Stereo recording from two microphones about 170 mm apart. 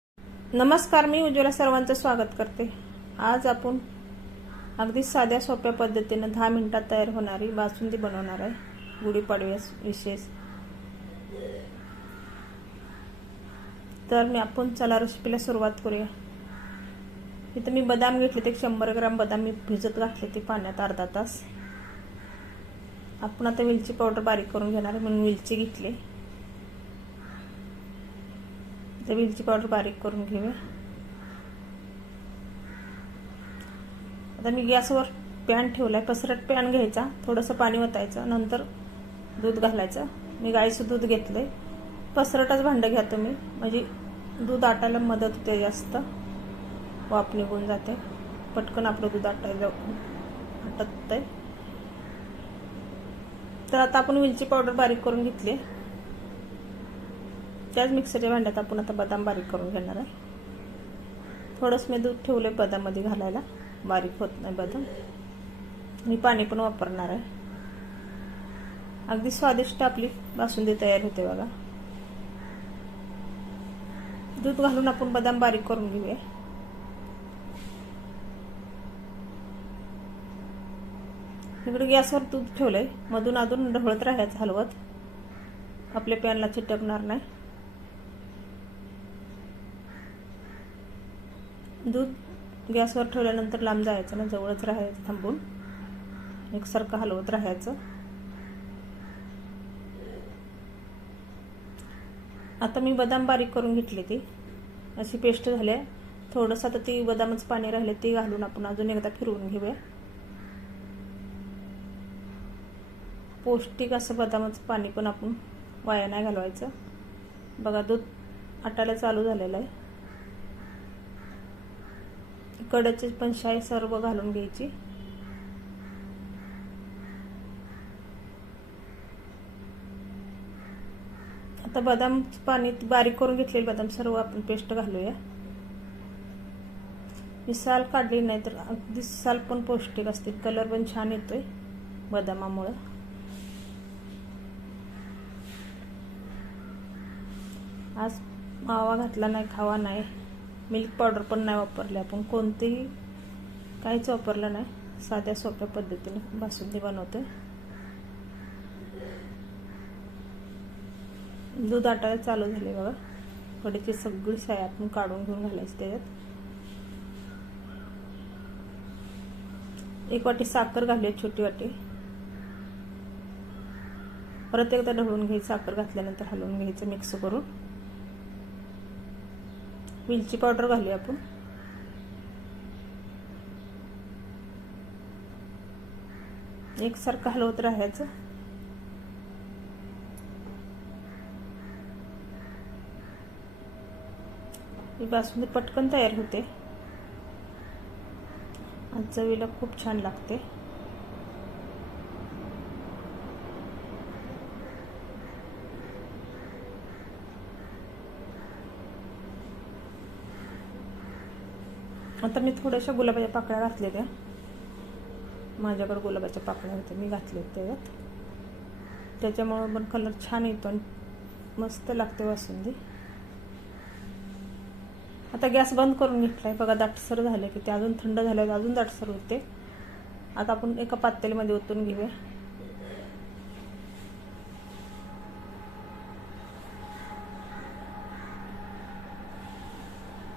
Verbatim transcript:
नमस्कार, मी उज्ज्वला सर्वांचं स्वागत करते। आज आपण अगदी साध्या सोप्या पद्धतीने दहा मिनिटात तयार होणारी बासुंदी बनवणार आहे गुढीपाडव्यास विशेष। तर मी आपण चला रेसिपीला सुरुवात करूया। इथे मी बदाम घेतले, ते शंभर ग्राम बदाम मी भिजत घातले ते पाण्यात अर्धा तास। आपण आता वेलची पावडर बारीक करून घेणार आहे, म्हणून वेलची घेतली। तर वेलची पावडर बारीक करून घेऊया। आता मी गॅसवर पॅन ठेवलाय, पसरट पॅन घ्यायचा, थोडंसं पाणी ओतायचं, नंतर दूध घालायचं। मी गाईचं दूध घेतलंय, पसरटच भांड घ्या तुम्ही, म्हणजे दूध आटायला मदत होते, जास्त वाफ निघून जाते, पटकन आपलं दूध आटायला आटतंय। तर आता आपण वेलची पावडर बारीक करून घेतली, त्याच मिक्सरच्या भांड्यात आपण आता बदाम बारीक करून घेणार आहे। थोडंस मी दूध ठेवले बदाम मध्ये घालायला, बारीक होत नाही बदाम, आणि पाणी पण वापरणार आहे। अगदी स्वादिष्ट आपली बासुंदी तयार होते बघा। दूध घालून आपण बदाम बारीक करून घेऊया। इकडे गॅसवर दूध ठेवलंय, मधून अधून ढवळत राहायचं हलवत, आपल्या पॅनला चिटकणार नाही। दूध गॅसवर ठेवल्यानंतर लांब जायचं ना, जवळच राहायचं, थांबून एकसारखं हलवत राहायचं। आता मी बदाम बारीक करून घेतली, ती अशी पेस्ट झाली। थोडंसं आता ती बदामच पाणी राहिले ते घालून आपण अजून एकदा फिरवून घेऊया। पौष्टिक असं बदामाचं पाणी पण आपण वाया नाही घालवायचं। बघा दूध आटायला चालू झालेलं आहे। कडची पण शाई सर्व घालून घ्यायची। आता बदाम पाणी बारीक करून घेतलेले बदाम सर्व आपण पेस्ट घालूया। मी साल काढली नाही, तर अगदी साल पण पौष्टिक असते, कलर पण छान येतोय बदामामुळे। आज मावा घातला नाही, खावा नाही, मिल्क पावडर पण नाही वापरले आपण, कोणतेही काहीच वापरलं नाही, साध्या सोप्या पद्धतीने बासुंदी बनवते। दूध आटायला चालू झाले बघा, कडीची सगळी साय आपण काढून घेऊन घालायची त्याच्यात। एक वाटी साखर घालूया, छोटी वाटी। परत एकदा ढवळून घ्यायची, साखर घातल्यानंतर हलवून घ्यायचं मिक्स करून। वेलची पावडर घालूया आपण, एकसारखं हलवत राहायचं। ही बासुंदी पटकन तयार होते आणि चवीला खूप छान लागते। आता मी थोड्याशा गुलाबाच्या पाकळ्या घातल्या, त्या माझ्याकडे गुलाबाच्या पाकळ्या होत्या, मी घातल्या त्याच्यात, त्याच्यामुळे पण कलर छान येतो आणि मस्त लागते बासुंदी। आता गॅस बंद करून घेतलाय बघा, दाटसर झाले की ते अजून थंड झाल्यावर अजून दाटसर होते। आता आपण एका पातेल्यामध्ये ओतून घेऊया।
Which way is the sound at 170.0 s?
15° right (ahead or behind).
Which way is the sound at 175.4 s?
15° right (ahead or behind).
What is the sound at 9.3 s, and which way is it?
A woman's voice, 20° right (ahead or behind).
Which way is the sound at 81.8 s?
15° right (ahead or behind).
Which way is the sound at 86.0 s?
15° right (ahead or behind).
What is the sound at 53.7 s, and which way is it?
A woman's voice, 15° right (ahead or behind).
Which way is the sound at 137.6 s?
15° right (ahead or behind).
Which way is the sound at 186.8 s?
15° right (ahead or behind).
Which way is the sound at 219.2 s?
15° right (ahead or behind).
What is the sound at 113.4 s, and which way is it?
A woman's voice, 15° right (ahead or behind).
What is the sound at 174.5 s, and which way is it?
Speech, 15° right (ahead or behind).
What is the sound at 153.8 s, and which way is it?
A woman's voice, 15° right (ahead or behind).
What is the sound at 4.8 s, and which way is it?
A woman's voice, 15° right (ahead or behind).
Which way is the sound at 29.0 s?
15° right (ahead or behind).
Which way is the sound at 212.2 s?
15° right (ahead or behind).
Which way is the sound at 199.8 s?
15° right (ahead or behind).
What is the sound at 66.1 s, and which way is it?
A woman's voice, 15° right (ahead or behind).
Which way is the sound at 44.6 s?
20° right (ahead or behind).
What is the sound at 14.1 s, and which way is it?
A woman's voice, 15° right (ahead or behind).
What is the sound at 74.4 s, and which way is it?
A woman's voice, 10° right (ahead or behind).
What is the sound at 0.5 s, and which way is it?
A woman's voice, 15° right (ahead or behind).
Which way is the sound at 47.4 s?
15° right (ahead or behind).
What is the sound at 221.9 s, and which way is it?
A woman's voice, 15° right (ahead or behind).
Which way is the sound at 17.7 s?
15° right (ahead or behind).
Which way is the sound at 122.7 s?
15° right (ahead or behind).